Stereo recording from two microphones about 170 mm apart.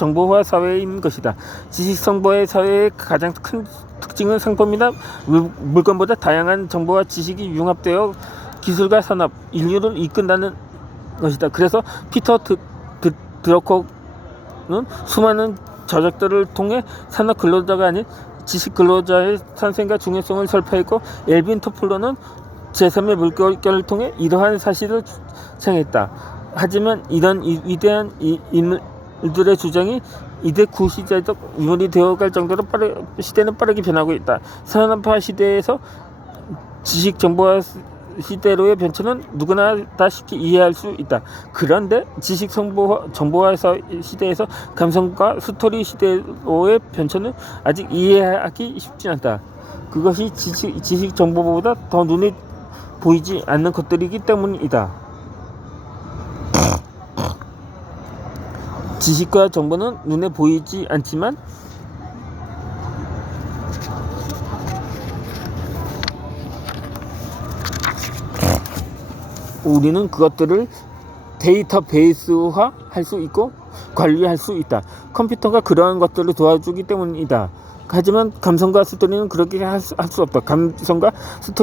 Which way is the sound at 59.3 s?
15° right (ahead or behind).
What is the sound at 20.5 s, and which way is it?
Speech, 15° right (ahead or behind).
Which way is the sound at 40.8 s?
15° right (ahead or behind).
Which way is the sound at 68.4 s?
10° right (ahead or behind).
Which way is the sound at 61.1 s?
15° right (ahead or behind).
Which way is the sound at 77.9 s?
20° right (ahead or behind).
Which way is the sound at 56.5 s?
10° right (ahead or behind).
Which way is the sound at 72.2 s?
25° right (ahead or behind).